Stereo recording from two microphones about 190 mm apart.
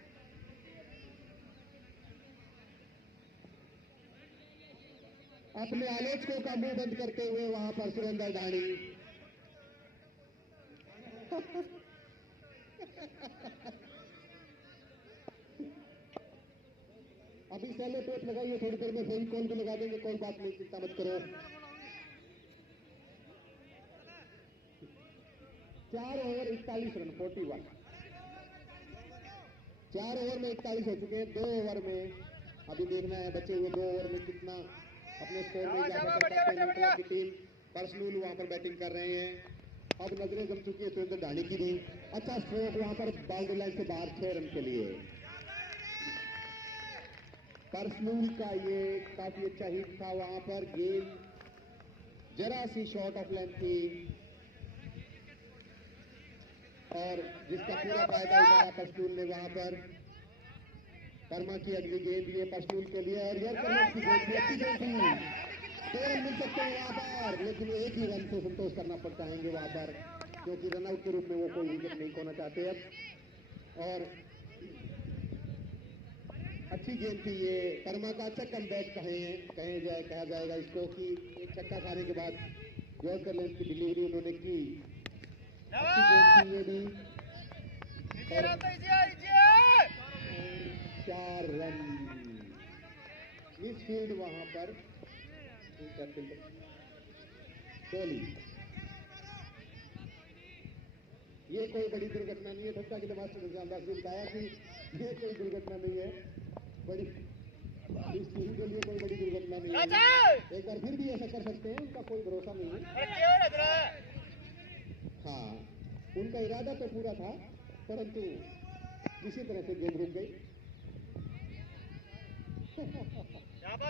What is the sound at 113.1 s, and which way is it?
Speech, 60° left (ahead or behind).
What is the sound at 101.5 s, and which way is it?
A man's voice, 20° right (ahead or behind).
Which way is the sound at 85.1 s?
5° left (ahead or behind).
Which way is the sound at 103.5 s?
20° right (ahead or behind).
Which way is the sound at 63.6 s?
55° left (ahead or behind).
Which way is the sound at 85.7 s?
60° left (ahead or behind).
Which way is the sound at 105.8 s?
15° right (ahead or behind).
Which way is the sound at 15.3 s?
5° left (ahead or behind).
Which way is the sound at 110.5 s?
20° right (ahead or behind).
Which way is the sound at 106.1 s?
10° left (ahead or behind).